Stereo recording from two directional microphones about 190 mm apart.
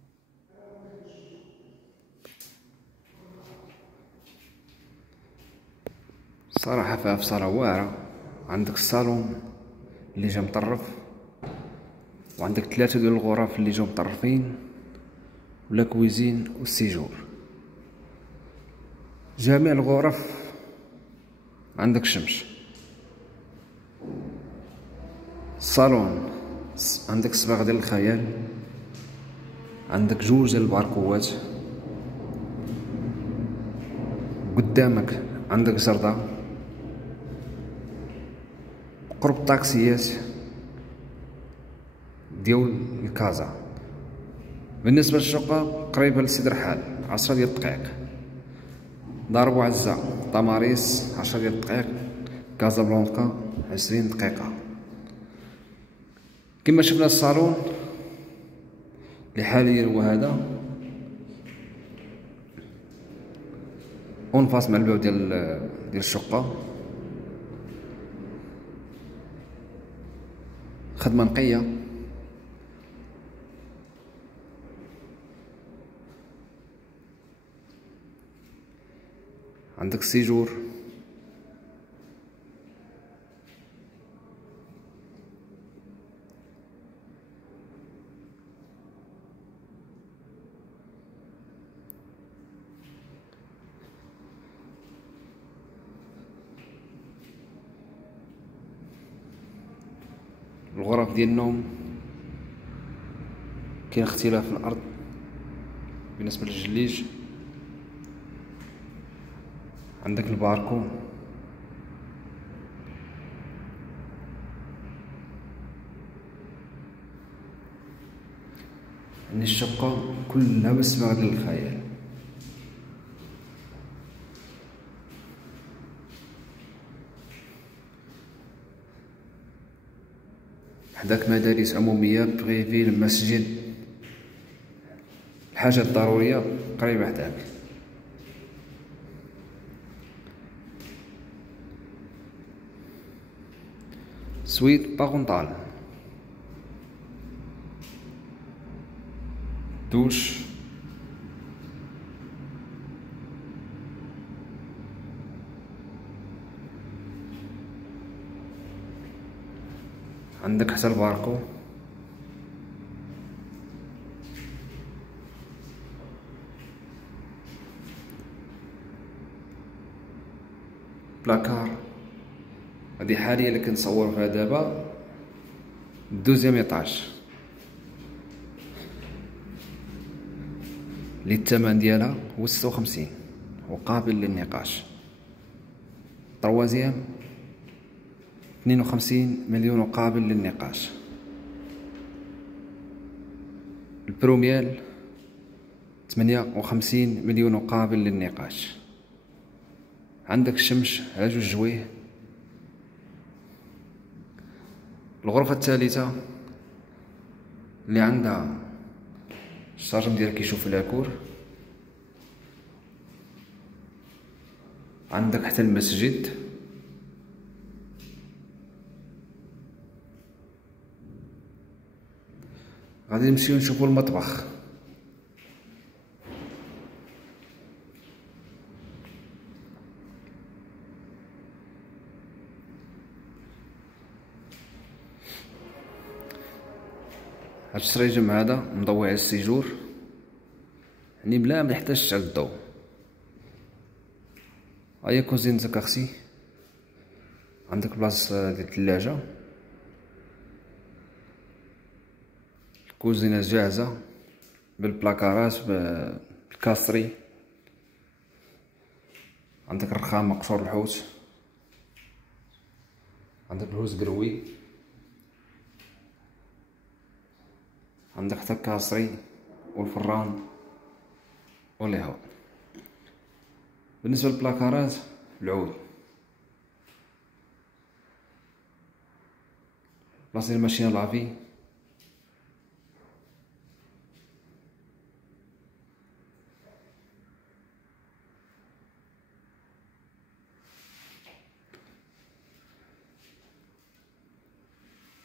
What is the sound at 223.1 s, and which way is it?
A man's voice, 15° right (ahead or behind).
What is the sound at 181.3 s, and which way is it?
A man's voice, 10° right (ahead or behind).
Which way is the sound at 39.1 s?
20° right (ahead or behind).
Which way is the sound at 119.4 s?
5° right (ahead or behind).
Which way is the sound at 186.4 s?
15° right (ahead or behind).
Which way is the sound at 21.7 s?
5° right (ahead or behind).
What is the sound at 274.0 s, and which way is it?
Speech, 10° right (ahead or behind).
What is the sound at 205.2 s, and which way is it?
A man's voice, 5° right (ahead or behind).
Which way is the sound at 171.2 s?
10° right (ahead or behind).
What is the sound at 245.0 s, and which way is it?
A man's voice, 10° right (ahead or behind).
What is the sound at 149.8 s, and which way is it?
A man's voice, 5° right (ahead or behind).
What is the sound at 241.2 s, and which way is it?
A man's voice, 10° right (ahead or behind).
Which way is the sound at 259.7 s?
15° right (ahead or behind).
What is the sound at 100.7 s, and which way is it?
A man's voice, 5° right (ahead or behind).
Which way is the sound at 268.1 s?
15° right (ahead or behind).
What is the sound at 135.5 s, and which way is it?
A man's voice, 15° right (ahead or behind).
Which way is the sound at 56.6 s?
5° right (ahead or behind).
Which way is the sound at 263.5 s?
20° right (ahead or behind).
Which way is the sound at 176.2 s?
10° right (ahead or behind).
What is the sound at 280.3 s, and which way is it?
Speech, 5° right (ahead or behind).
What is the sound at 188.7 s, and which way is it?
A man's voice, 15° right (ahead or behind).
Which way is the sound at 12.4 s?
10° right (ahead or behind).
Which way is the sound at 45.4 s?
10° right (ahead or behind).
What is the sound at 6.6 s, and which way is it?
Speech, 5° right (ahead or behind).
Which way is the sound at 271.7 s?
5° right (ahead or behind).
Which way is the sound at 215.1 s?
15° right (ahead or behind).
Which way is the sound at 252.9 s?
10° right (ahead or behind).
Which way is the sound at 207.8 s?
5° right (ahead or behind).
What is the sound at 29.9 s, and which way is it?
A man's voice, 30° right (ahead or behind).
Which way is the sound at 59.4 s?
15° right (ahead or behind).